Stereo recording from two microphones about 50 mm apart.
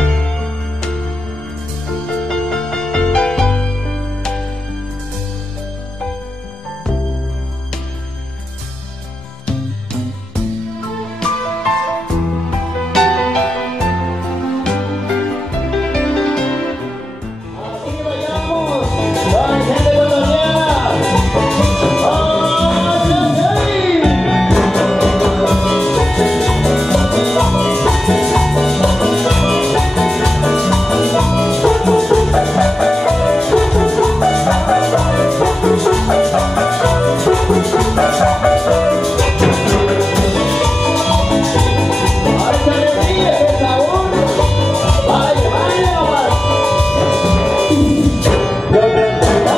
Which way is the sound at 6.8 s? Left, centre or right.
Centre.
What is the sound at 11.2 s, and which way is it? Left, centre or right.
Music, centre.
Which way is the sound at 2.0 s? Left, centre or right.
Centre.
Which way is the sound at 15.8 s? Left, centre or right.
Centre.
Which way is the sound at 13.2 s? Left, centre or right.
Centre.